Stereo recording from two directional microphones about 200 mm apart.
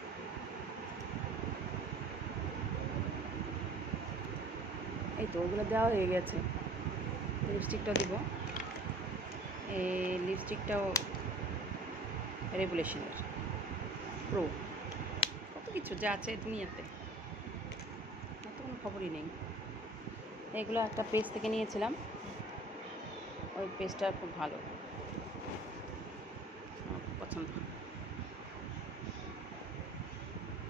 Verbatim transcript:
এই তো ওগুলো দেওয়া হয়ে গেছে। লিপস্টিকটা দেবো, এই লিপস্টিকটাও রেভুলেশনের প্রো, কত কিছু যা আছে দুনিয়াতে, এত কোনো খবরই নেই। এগুলো একটা পেজ থেকে নিয়েছিলাম, ওই পেজটা খুব ভালো, পছন্দ।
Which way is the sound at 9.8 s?
5° right (ahead or behind).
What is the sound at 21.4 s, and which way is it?
Speech, centre (ahead or behind).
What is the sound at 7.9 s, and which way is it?
Speech, 5° right (ahead or behind).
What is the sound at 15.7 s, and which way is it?
Speech, 10° right (ahead or behind).